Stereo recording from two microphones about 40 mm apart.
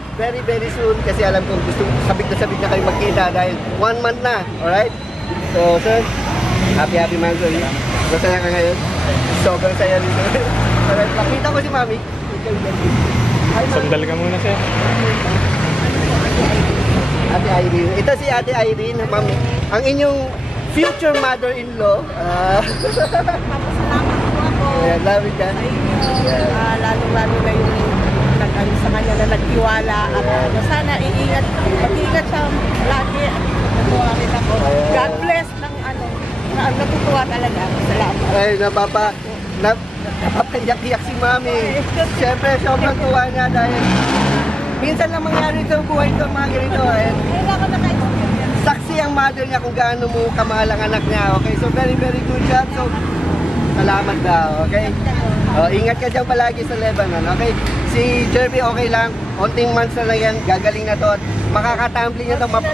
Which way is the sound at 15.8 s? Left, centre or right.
Centre.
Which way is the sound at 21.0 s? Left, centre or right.
Centre.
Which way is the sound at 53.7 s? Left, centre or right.
Centre.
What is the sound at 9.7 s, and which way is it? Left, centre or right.
Speech, centre.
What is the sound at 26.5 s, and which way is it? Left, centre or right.
Speech, centre.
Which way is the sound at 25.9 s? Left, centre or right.
Right.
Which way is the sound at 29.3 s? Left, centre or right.
Centre.